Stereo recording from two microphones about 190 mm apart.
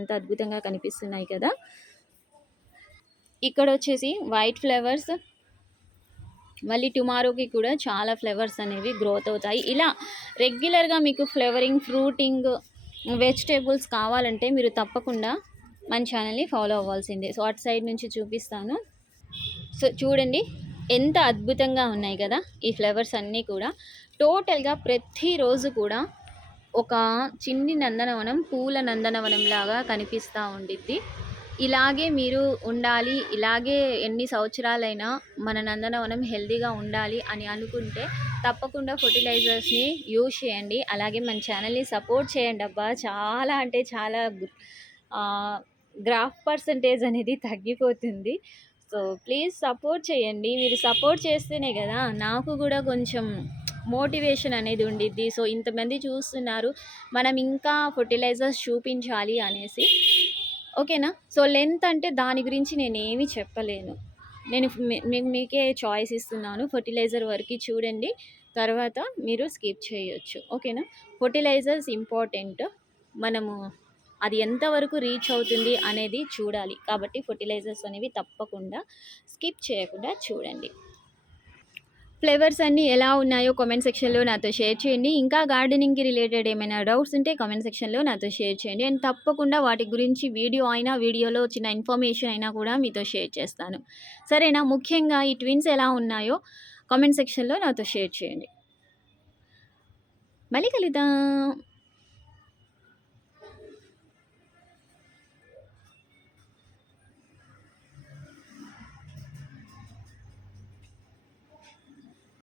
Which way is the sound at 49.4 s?
Centre (ahead or behind).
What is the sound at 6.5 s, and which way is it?
A woman's voice, 5° left (ahead or behind).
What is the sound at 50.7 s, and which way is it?
Speech, 10° right (ahead or behind).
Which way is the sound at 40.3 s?
45° right (ahead or behind).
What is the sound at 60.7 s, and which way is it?
A woman's voice, 10° left (ahead or behind).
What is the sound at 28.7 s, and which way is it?
A woman's voice, centre (ahead or behind).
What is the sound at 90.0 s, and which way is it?
A woman's voice, 10° left (ahead or behind).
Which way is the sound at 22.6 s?
Centre (ahead or behind).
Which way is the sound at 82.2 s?
10° left (ahead or behind).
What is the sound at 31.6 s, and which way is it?
A woman's voice, centre (ahead or behind).